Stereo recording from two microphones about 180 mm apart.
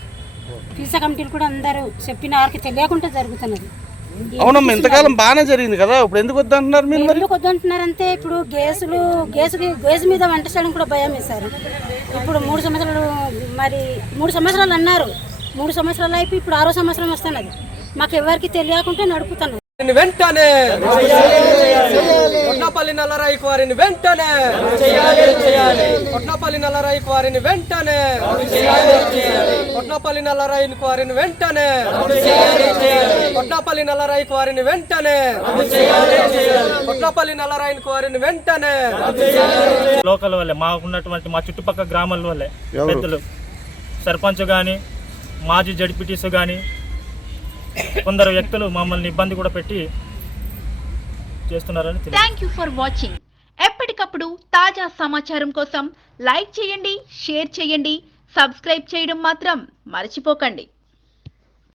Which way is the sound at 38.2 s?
5° right (ahead or behind).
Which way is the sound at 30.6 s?
5° right (ahead or behind).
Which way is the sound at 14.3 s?
Centre (ahead or behind).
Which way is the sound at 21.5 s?
5° left (ahead or behind).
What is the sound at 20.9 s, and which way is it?
A man's voice, 5° left (ahead or behind).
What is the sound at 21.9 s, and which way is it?
Chatter, 20° left (ahead or behind).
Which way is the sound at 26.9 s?
10° right (ahead or behind).